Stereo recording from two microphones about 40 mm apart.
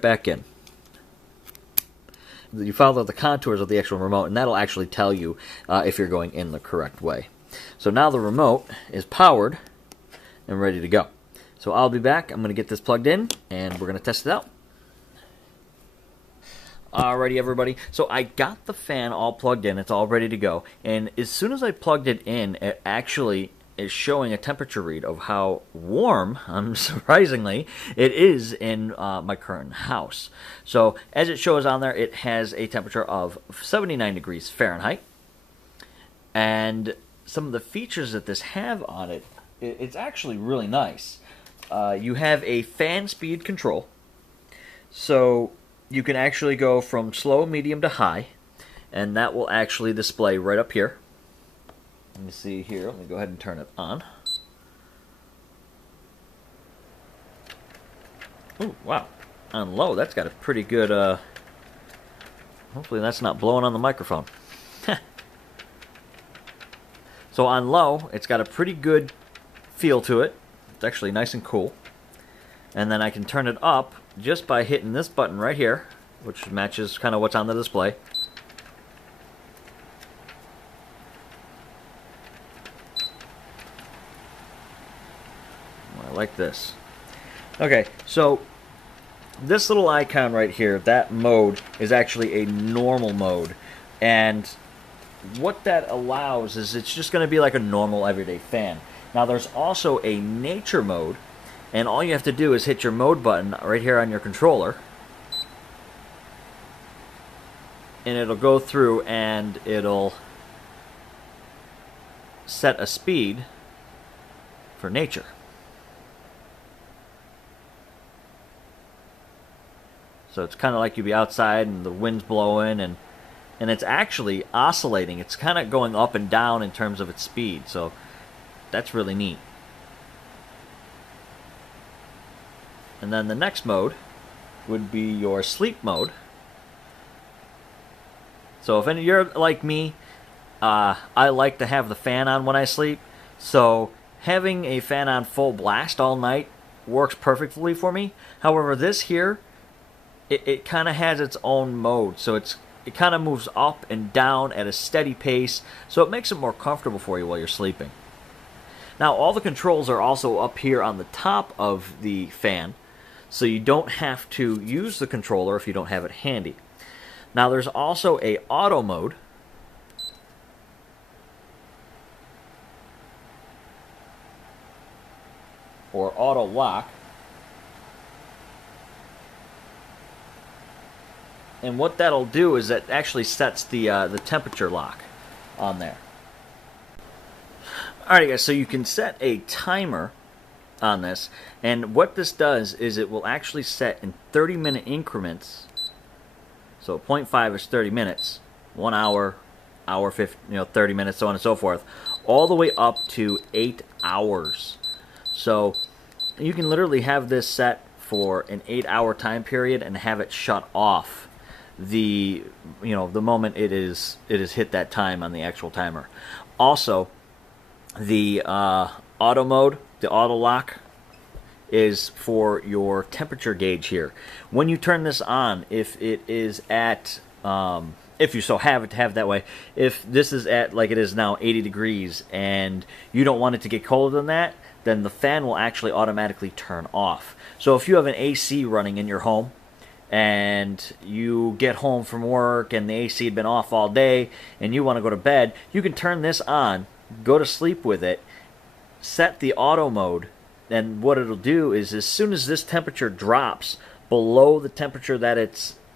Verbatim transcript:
back in. You follow the contours of the actual remote, and that'll actually tell you uh, if you're going in the correct way. So now the remote is powered and ready to go. So I'll be back. I'm going to get this plugged in, and we're going to test it out. Alrighty, everybody. So I got the fan all plugged in. It's all ready to go. And as soon as I plugged it in, it actually is showing a temperature read of how warm, um, surprisingly, it is in uh, my current house. So as it shows on there, it has a temperature of seventy-nine degrees Fahrenheit. And some of the features that this have on it, it's actually really nice. Uh, you have a fan speed control. So you can actually go from slow, medium to high. And that will actually display right up here. Let me see here. Let me go ahead and turn it on. Oh, wow. On low, that's got a pretty good, uh... hopefully that's not blowing on the microphone. So on low, it's got a pretty good feel to it. It's actually nice and cool. And then I can turn it up just by hitting this button right here, which matches kind of what's on the display. Like this. Okay, so this little icon right here, that mode is actually a normal mode, and what that allows is it's just going to be like a normal everyday fan. Now there's also a nature mode, and all you have to do is hit your mode button right here on your controller, and it'll go through and it'll set a speed for nature. So it's kind of like you'd be outside and the wind's blowing, and and it's actually oscillating. It's kind of going up and down in terms of its speed, so that's really neat. And then the next mode would be your sleep mode. So if any, you're like me, uh, I like to have the fan on when I sleep, so having a fan on full blast all night works perfectly for me. However, this here, It, it kind of has its own mode, so it's it kind of moves up and down at a steady pace, so it makes it more comfortable for you while you're sleeping. Now, all the controls are also up here on the top of the fan, so you don't have to use the controller if you don't have it handy. Now, there's also a auto mode, or auto lock. And what that'll do is that actually sets the uh, the temperature lock on there. Alright guys, so you can set a timer on this, and what this does is it will actually set in thirty minute increments. So zero point five is thirty minutes, one hour, hour fifty, you know, thirty minutes, so on and so forth, all the way up to eight hours. So you can literally have this set for an eight hour time period and have it shut off the you know the moment it is it has hit that time on the actual timer. Also, the uh, auto mode, the auto lock, is for your temperature gauge here. When you turn this on, if it is at um, if you so have it to have it that way, if this is at, like it is now, eighty degrees and you don't want it to get colder than that, then the fan will actually automatically turn off. So if you have an A C running in your home and you get home from work and the A C had been off all day and you want to go to bed, you can turn this on, go to sleep with it, set the auto mode, and what it'll do is as soon as this temperature drops below the temperature that it's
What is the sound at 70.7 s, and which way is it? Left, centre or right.
Speech, centre.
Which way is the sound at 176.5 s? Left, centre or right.
Left.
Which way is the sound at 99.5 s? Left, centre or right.
Centre.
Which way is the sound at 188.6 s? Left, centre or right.
Centre.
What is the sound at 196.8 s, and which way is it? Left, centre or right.
Speech, centre.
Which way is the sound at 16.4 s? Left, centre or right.
Centre.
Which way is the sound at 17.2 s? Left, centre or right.
Centre.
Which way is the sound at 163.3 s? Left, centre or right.
Centre.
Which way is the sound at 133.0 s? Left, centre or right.
Centre.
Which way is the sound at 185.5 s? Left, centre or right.
Centre.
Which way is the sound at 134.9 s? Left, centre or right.
Left.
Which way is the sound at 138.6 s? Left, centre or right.
Centre.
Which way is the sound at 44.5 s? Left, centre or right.
Centre.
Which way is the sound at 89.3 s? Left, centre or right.
Centre.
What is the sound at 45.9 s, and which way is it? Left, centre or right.
Speech, centre.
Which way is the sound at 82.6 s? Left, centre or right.
Centre.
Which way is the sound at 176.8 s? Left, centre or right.
Centre.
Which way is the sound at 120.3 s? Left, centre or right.
Centre.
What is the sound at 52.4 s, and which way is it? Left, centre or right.
Speech, centre.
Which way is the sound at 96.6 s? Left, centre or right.
Centre.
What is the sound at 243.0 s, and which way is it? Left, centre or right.
Speech, centre.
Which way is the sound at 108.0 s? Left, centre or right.
Centre.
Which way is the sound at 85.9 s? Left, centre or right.
Centre.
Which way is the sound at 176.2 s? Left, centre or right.
Left.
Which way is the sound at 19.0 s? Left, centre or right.
Centre.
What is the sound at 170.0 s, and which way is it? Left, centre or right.
Camera, centre.